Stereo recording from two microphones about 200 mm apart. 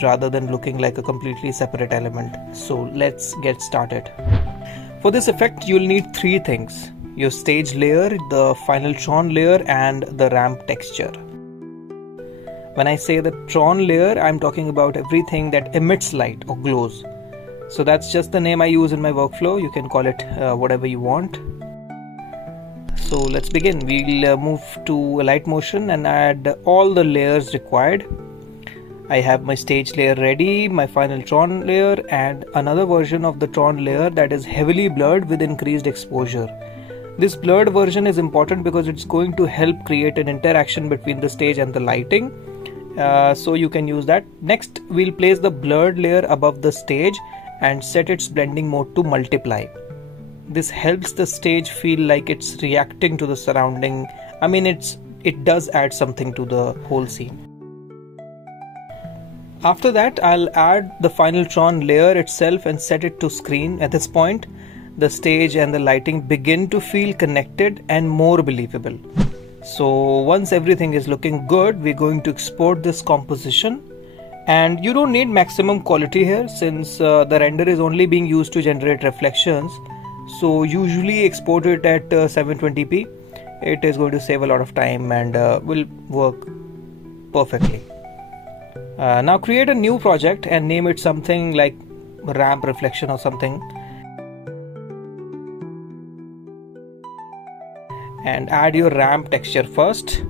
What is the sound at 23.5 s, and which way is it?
Speech, 30° left (ahead or behind).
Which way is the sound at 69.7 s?
35° left (ahead or behind).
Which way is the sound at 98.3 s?
35° left (ahead or behind).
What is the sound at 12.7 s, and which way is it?
Speech, 30° left (ahead or behind).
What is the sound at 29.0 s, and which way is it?
Speech, 35° left (ahead or behind).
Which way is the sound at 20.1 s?
30° left (ahead or behind).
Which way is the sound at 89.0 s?
30° left (ahead or behind).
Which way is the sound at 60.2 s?
30° left (ahead or behind).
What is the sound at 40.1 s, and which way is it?
Speech, 25° left (ahead or behind).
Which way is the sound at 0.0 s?
30° left (ahead or behind).